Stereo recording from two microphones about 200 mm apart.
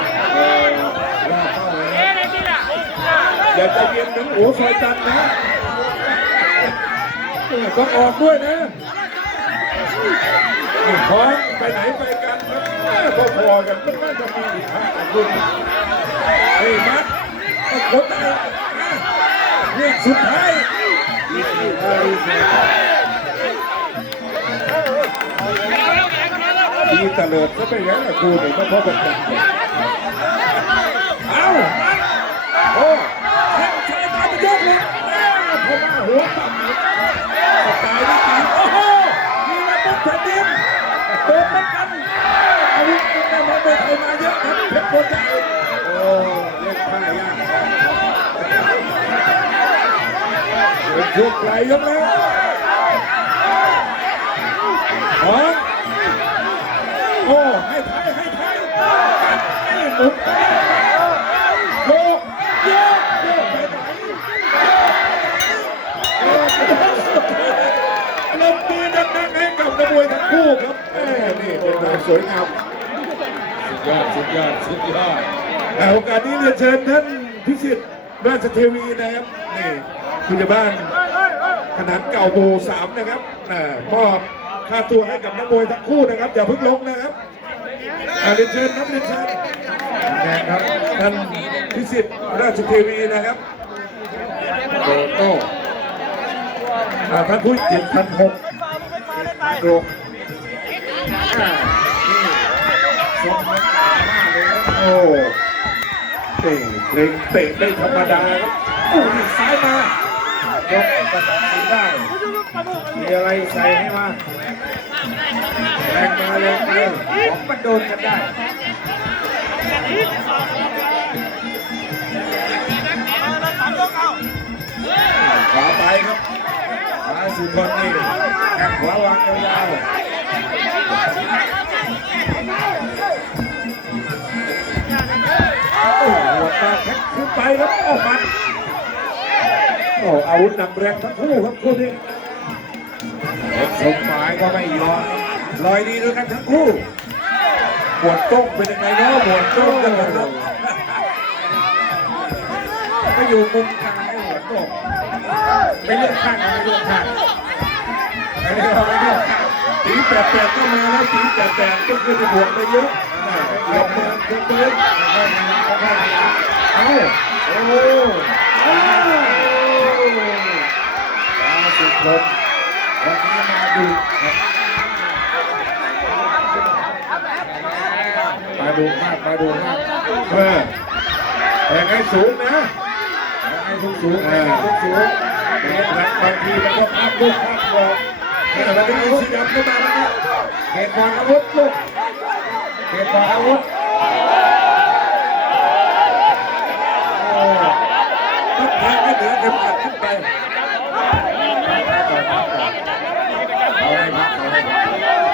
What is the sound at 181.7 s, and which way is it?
Speech, 55° left (ahead or behind).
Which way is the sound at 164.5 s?
60° left (ahead or behind).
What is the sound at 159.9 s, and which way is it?
Speech, 60° left (ahead or behind).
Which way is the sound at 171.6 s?
60° left (ahead or behind).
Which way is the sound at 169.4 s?
60° left (ahead or behind).